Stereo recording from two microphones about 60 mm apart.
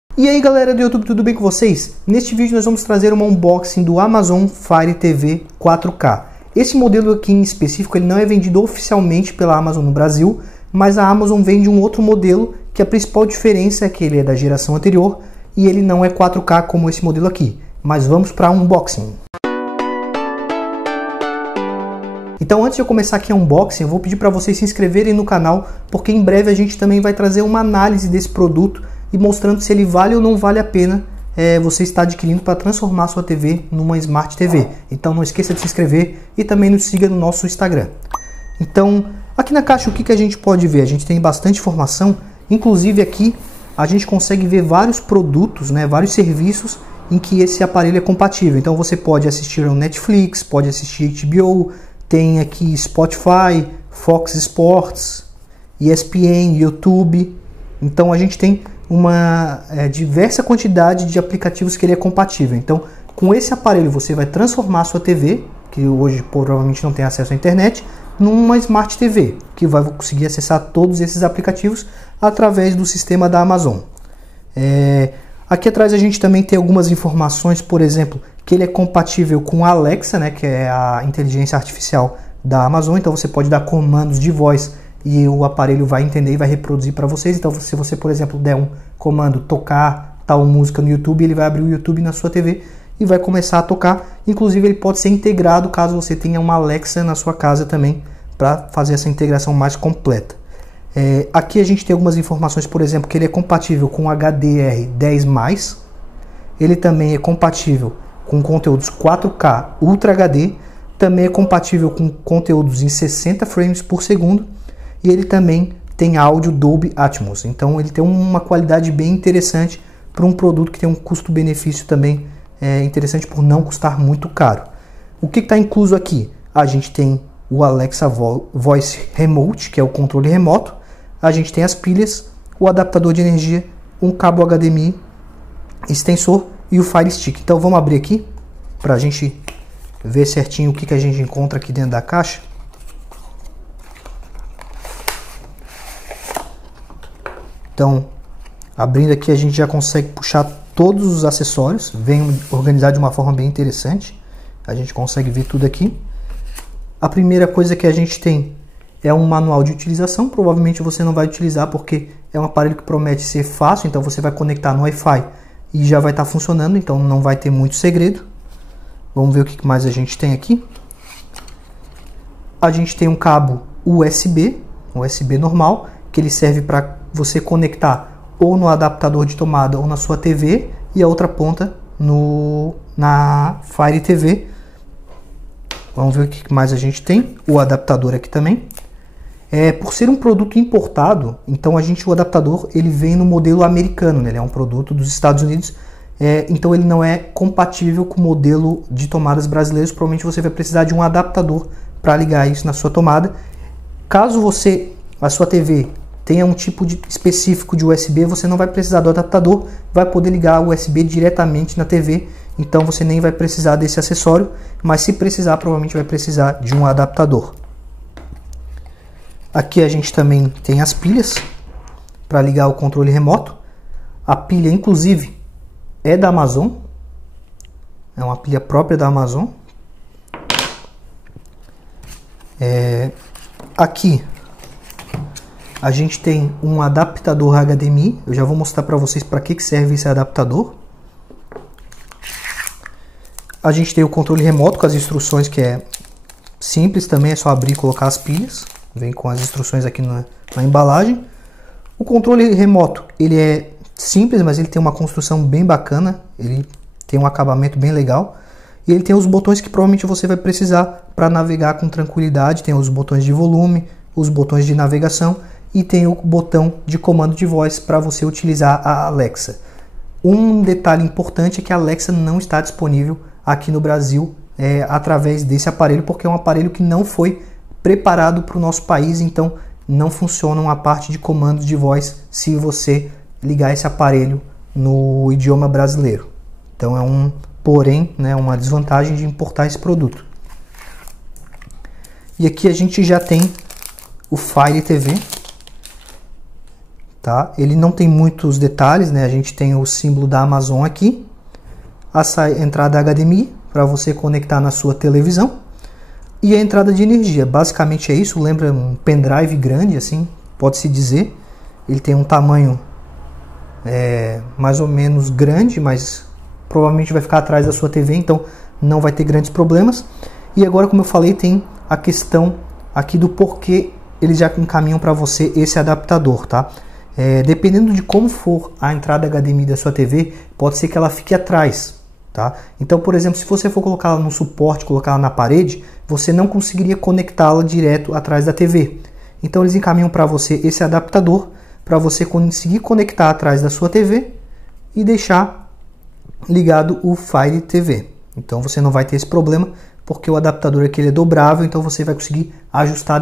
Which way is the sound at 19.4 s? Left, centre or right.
Centre.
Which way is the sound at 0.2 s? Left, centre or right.
Centre.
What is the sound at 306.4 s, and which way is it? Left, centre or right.
Speech, centre.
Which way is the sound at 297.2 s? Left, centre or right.
Centre.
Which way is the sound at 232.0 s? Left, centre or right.
Centre.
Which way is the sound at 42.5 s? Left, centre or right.
Centre.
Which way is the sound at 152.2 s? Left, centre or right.
Centre.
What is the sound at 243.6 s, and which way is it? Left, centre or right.
Speech, centre.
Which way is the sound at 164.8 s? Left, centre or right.
Centre.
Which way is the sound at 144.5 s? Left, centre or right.
Centre.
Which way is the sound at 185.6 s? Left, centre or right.
Centre.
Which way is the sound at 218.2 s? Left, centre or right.
Centre.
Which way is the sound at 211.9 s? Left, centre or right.
Centre.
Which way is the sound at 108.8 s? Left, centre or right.
Centre.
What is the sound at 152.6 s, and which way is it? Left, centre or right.
Speech, centre.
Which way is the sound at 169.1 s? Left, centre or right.
Centre.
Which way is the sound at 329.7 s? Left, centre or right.
Centre.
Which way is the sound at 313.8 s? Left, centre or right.
Centre.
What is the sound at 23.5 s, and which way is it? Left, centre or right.
Speech, centre.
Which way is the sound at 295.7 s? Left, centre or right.
Centre.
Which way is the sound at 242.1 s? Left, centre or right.
Centre.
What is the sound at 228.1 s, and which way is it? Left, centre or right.
Speech, centre.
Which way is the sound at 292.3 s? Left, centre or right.
Centre.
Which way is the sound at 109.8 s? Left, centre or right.
Centre.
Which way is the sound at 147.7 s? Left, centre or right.
Centre.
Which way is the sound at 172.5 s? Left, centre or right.
Centre.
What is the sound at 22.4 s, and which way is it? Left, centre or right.
Speech, centre.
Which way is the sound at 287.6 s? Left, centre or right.
Centre.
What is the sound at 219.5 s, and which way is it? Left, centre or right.
Speech, centre.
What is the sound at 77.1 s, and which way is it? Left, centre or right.
Speech, centre.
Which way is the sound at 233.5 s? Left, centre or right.
Centre.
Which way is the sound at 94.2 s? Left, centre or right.
Centre.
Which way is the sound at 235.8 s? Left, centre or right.
Centre.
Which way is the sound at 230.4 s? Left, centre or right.
Centre.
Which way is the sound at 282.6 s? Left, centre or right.
Centre.